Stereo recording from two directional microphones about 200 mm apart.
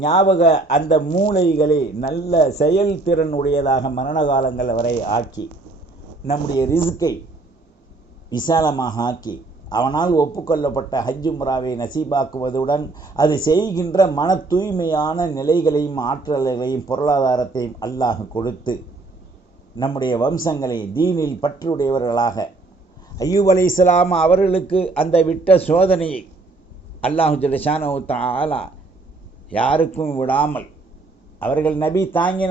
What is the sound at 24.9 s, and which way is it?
A man's voice, 5° left (ahead or behind).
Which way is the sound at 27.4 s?
10° left (ahead or behind).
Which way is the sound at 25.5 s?
30° left (ahead or behind).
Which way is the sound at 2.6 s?
50° left (ahead or behind).